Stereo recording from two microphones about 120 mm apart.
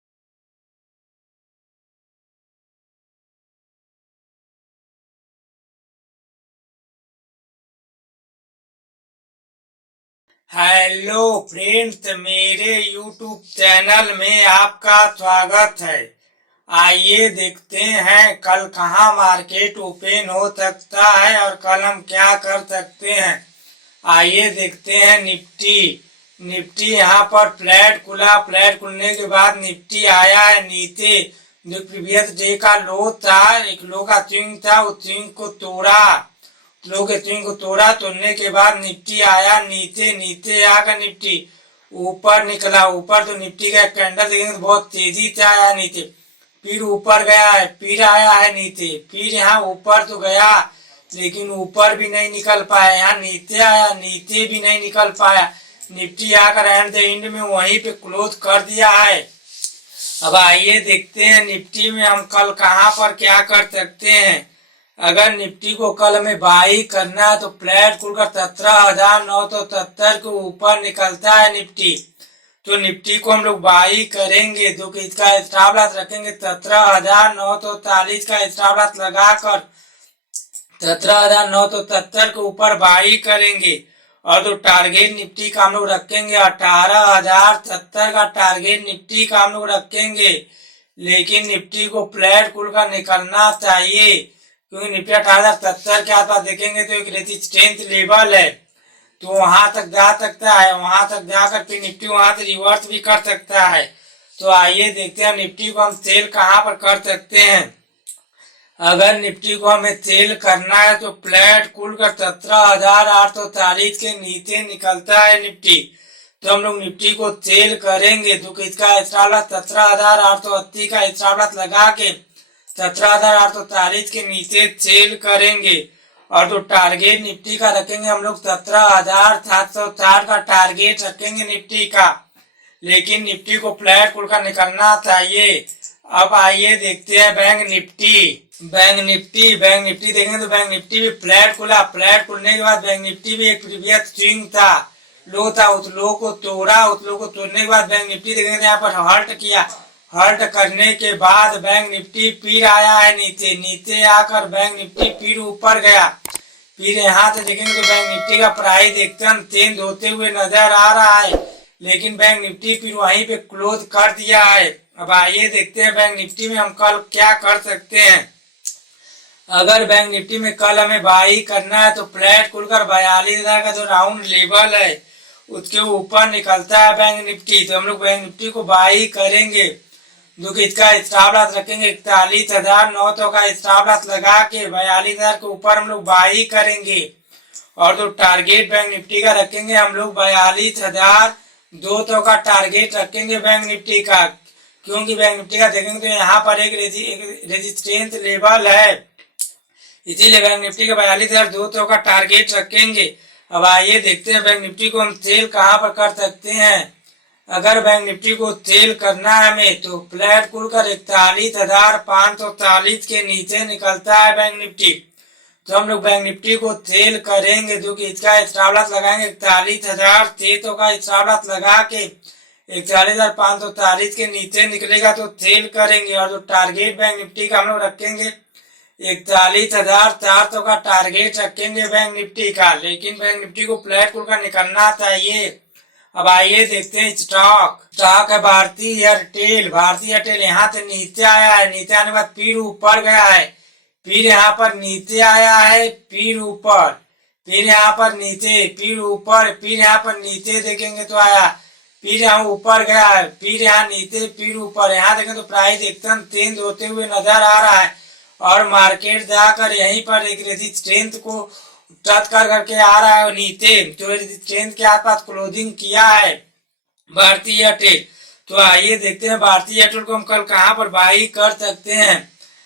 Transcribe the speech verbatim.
Hello friends, मेरे YouTube channel में आपका स्वागत है। आइए देखते हैं कल कहां मार्केट ओपन हो सकता है और कल हम क्या कर सकते हैं। आइए देखते हैं निफ्टी निफ्टी यहाँ पर फ्लैट खुला। फ्लैट खुलने के बाद निफ्टी आया है नीचे। जो प्रीवियस डे का लो था, एक लो का स्विंग था, उस स्विंग को तोड़ा लो के स्विंग को तोड़ा। तोड़ने के बाद निफ्टी आया नीचे। नीचे आकर निफ्टी ऊपर निकला। ऊपर तो निफ्टी का कैंडल देखेंगे तो बहुत तेजी से आया नीचे, फिर ऊपर गया है, फिर आया है नीचे, फिर यहाँ ऊपर तो गया लेकिन ऊपर भी नहीं निकल पाया। यहाँ नीचे आया, नीचे भी नहीं निकल पाया। निफ्टी आकर एंड द एंड में वहीं पे क्लोज कर दिया है। अब आइए देखते हैं निफ्टी में हम कल कहाँ पर क्या कर सकते हैं। अगर निफ्टी को कल हमें बाई करना है तो फ्लैट खुलकर सत्रह हजार नौ सौ सत्तर के ऊपर निकलता है निफ्टी, तो निफ्टी को हम लोग बाई करेंगे। जो कि इसका स्टॉप लॉस रखेंगे सत्रह हजार नौ सौ चालीस का स्टॉप लॉस लगाकर सत्रह हजार नौ सौ सत्तर के ऊपर बाई करेंगे। और जो टारगेट निफ्टी का हम लोग रखेंगे अठारह हजार सत्तर का टारगेट निफ्टी का हम लोग रखेंगे। लेकिन निफ्टी को फ्लैट खुलकर निकलना चाहिए, क्योंकि निफ्टी अठारह हजार सत्तर के आसपास देखेंगे तो एक रेजिस्टेंस लेवल है, तो वहां तक जा सकता है। वहां तक जाकर फिर निफ्टी वहां से रिवर्स भी कर सकता है। तो आइए देखते हैं निफ्टी को हम सेल कहां पर कर सकते हैं। अगर निफ्टी को हमें सेल करना है तो फ्लैट खुलकर सत्रह हजार आठ सौ चालीस के नीचे निकलता है निफ्टी, तो हम लोग निफ्टी को सेल करेंगे। तो इसका स्टॉप लॉस सत्रह हजार आठ सौ अस्सी का स्टॉप लॉस लगा के सत्रह हजार आठ सौ चालीस के नीचे सेल करेंगे। और तो टारगेट निफ्टी का रखेंगे हम लोग सत्रह हजार सात सौ चार का टारगेट रखेंगे निफ्टी का। लेकिन निफ्टी को फ्लैट खुलकर निकलना चाहिए। अब आइए देखते हैं bank Nifty bank Nifty bank Nifty देखेंगे तो बैंक निफ्टी भी फ्लैट खुला। फ्लैट खुलने के बाद बैंक निफ्टी भी एक प्रीवियस स्विंग था, लो था, उस लो को तोड़ा। उस लो को तोड़ने के बाद बैंक निफ्टी देखेंगे यहाँ पर हल्ट किया। हल्ट करने के बाद बैंक निफ्टी फिर आया है नीचे। नीचे आकर बैंक निफ्टी फिर ऊपर गया। फिर यहाँ से देखेंगे तो बैंक निफ्टी का प्राइस एकदम चेंज होते हुए नजर आ रहा है, लेकिन बैंक निफ्टी फिर वहीं पे क्लोज कर दिया है। अब आइए देखते हैं बैंक निफ्टी में हम कल क्या कर सकते हैं। अगर बैंक निफ्टी में कल हमें बाई करना है तो फ्लैट खुलकर बयालीस हजार का जो राउंड लेवल है उसके ऊपर निकलता है बैंक निफ्टी, तो हम लोग बैंक निफ्टी को बाई करेंगे। जो कि इसका स्टॉप लॉस रखेंगे इकतालीस हजार नौ सौ का स्टॉप लॉस लगा के बयालीस हजार के ऊपर हम लोग बाई करेंगे। और जो टारगेट बैंक निफ्टी का रखेंगे हम लोग बयालीस हजार दो सौ का टारगेट रखेंगे बैंक निफ्टी का, क्योंकि बैंक निफ्टी का देखेंगे तो यहाँ पर एक रेजिस्टेंस लेवल है, इसीलिए बैंक निफ्टी का बयालीस हजार दो सौ का टारगेट रखेंगे। अब आइए देखते हैं बैंक निफ्टी को हम सेल कहाँ पर कर सकते हैं। अगर बैंक निफ्टी को सेल करना है हमें तो फ्लैट खुलकर इकतालीस हजार पाँच सौ चालीस के नीचे निकलता है बैंक निफ्टी, तो हम लोग बैंक निफ्टी को सेल करेंगे। जो कि इसका स्टॉप लॉस लगाएंगे इकतालीस हजार छह सौ का स्टॉप लॉस लगा के इकतालीस हजार पाँच सौ चालीस के नीचे निकलेगा तो सेल करेंगे। और जो टारगेट बैंक निफ्टी का हम लोग रखेंगे इकतालीस हजार चार सौ का टारगेट रखेंगे बैंक निफ्टी का। लेकिन बैंक निफ्टी को फ्लैट खुलकर निकलना चाहिए। अब आइए देखते हैं स्टॉक स्टॉक है भारतीय एयरटेल। भारतीय एयरटेल यहाँ से नीचे आया है, नीचे आने के बाद फिर ऊपर गया है, फिर यहाँ पर नीचे आया है, फिर ऊपर, फिर यहाँ पर नीचे, फिर ऊपर, फिर यहाँ पर नीचे देखेंगे तो आया, फिर यहाँ ऊपर गया है, फिर यहाँ नीचे, फिर ऊपर। यहाँ देखें तो प्राइस एकदम चेंज होते हुए नजर आ रहा है और मार्केट जाकर यहीं पर एक रेजिस्टेंस को टच कर करके आ रहा है नीचे, जो रेजिस्टेंस के आसपास क्लोजिंग किया है भारतीय एयरटेल। तो आइए देखते हैं भारतीय एयरटेल को हम कल कहां पर बाई कर सकते हैं।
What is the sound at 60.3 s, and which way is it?
A man's voice, 40° left (ahead or behind).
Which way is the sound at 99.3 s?
35° left (ahead or behind).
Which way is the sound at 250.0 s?
30° left (ahead or behind).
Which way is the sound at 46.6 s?
35° left (ahead or behind).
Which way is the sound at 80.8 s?
30° left (ahead or behind).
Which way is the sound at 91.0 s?
35° left (ahead or behind).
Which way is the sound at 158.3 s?
35° left (ahead or behind).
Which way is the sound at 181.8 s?
35° left (ahead or behind).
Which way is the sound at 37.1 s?
35° left (ahead or behind).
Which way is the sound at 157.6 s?
Centre (ahead or behind).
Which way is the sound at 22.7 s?
40° left (ahead or behind).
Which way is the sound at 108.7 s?
30° left (ahead or behind).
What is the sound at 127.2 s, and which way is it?
A man's voice, 30° left (ahead or behind).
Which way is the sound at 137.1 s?
40° left (ahead or behind).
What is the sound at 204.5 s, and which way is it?
A man's voice, 40° left (ahead or behind).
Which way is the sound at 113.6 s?
30° left (ahead or behind).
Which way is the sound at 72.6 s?
40° left (ahead or behind).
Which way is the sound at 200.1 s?
35° left (ahead or behind).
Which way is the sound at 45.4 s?
40° left (ahead or behind).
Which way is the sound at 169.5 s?
35° left (ahead or behind).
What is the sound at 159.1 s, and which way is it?
A man's voice, 35° left (ahead or behind).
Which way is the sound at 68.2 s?
25° left (ahead or behind).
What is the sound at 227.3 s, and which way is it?
Speech, 35° left (ahead or behind).